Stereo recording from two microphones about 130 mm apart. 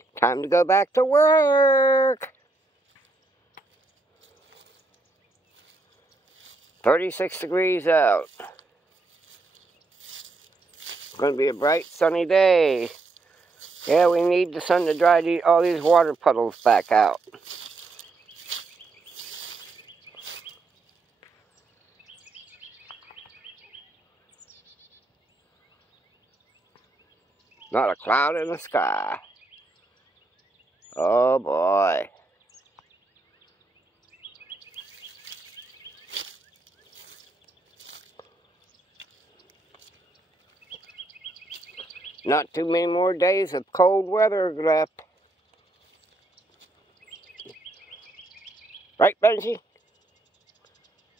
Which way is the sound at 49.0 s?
20° left (ahead or behind).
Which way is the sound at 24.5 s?
15° left (ahead or behind).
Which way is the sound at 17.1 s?
5° left (ahead or behind).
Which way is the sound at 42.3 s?
25° left (ahead or behind).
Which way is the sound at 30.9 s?
20° left (ahead or behind).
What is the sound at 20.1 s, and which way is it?
Bird, 35° left (ahead or behind).